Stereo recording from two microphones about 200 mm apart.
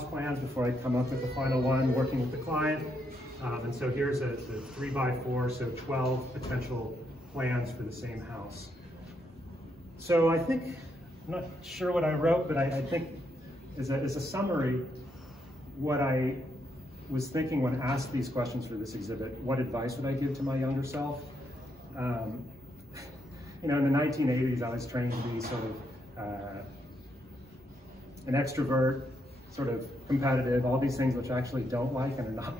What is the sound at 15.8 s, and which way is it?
Speech, 15° right (ahead or behind).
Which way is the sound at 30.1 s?
15° right (ahead or behind).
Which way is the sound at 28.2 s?
15° right (ahead or behind).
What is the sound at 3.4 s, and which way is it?
A man's voice, 10° right (ahead or behind).